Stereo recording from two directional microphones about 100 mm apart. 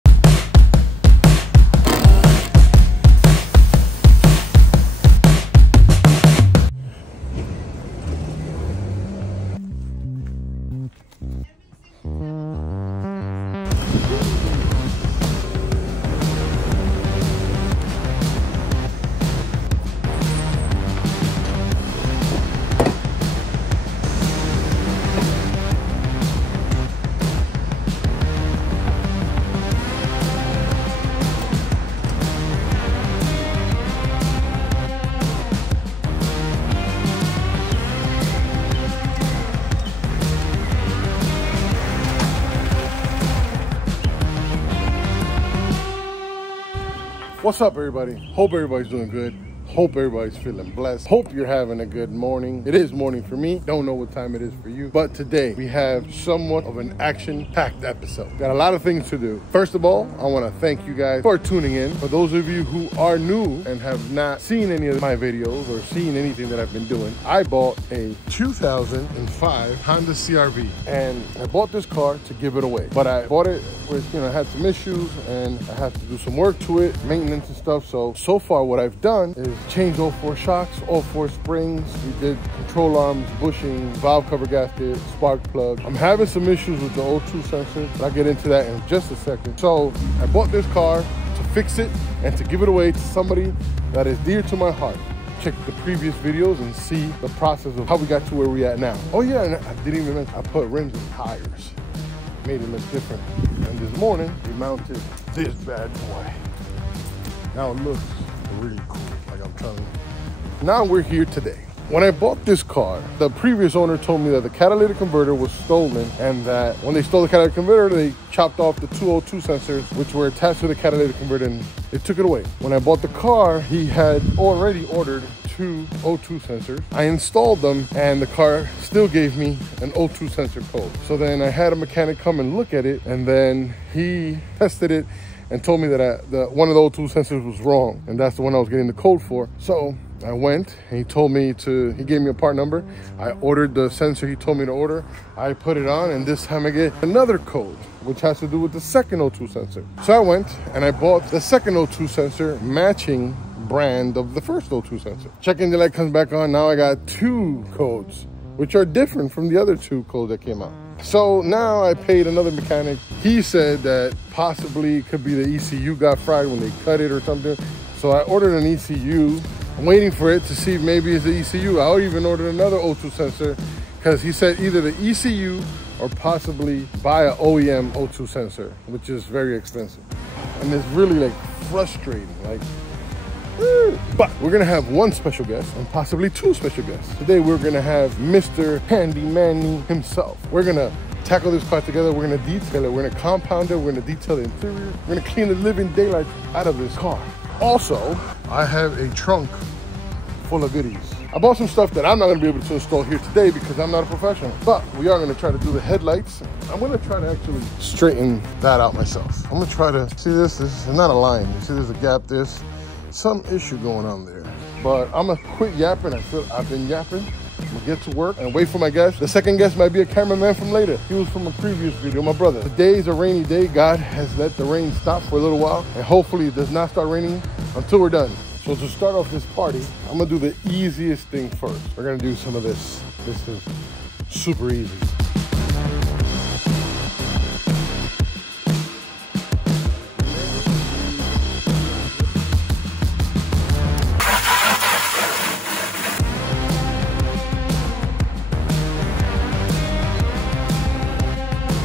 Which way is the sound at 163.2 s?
Centre (ahead or behind).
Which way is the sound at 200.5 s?
20° right (ahead or behind).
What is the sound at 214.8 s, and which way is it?
Speech, 5° right (ahead or behind).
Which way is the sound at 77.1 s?
25° right (ahead or behind).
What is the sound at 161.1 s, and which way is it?
Speech, centre (ahead or behind).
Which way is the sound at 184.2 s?
10° right (ahead or behind).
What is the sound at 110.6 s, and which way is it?
Speech, 15° right (ahead or behind).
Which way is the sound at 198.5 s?
15° left (ahead or behind).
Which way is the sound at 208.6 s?
40° left (ahead or behind).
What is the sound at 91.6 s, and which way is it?
Speech, 10° right (ahead or behind).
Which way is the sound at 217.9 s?
10° right (ahead or behind).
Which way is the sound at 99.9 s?
10° right (ahead or behind).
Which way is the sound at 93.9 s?
20° right (ahead or behind).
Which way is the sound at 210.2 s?
40° left (ahead or behind).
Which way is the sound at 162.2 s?
15° left (ahead or behind).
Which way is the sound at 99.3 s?
20° right (ahead or behind).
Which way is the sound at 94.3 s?
40° right (ahead or behind).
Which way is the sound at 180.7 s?
15° right (ahead or behind).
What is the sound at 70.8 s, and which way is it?
Speech, 20° right (ahead or behind).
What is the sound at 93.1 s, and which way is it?
Speech, 35° right (ahead or behind).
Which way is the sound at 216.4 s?
20° left (ahead or behind).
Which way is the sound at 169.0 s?
20° right (ahead or behind).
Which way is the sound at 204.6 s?
5° right (ahead or behind).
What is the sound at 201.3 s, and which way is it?
Speech, 5° right (ahead or behind).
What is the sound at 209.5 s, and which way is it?
Speech, 25° left (ahead or behind).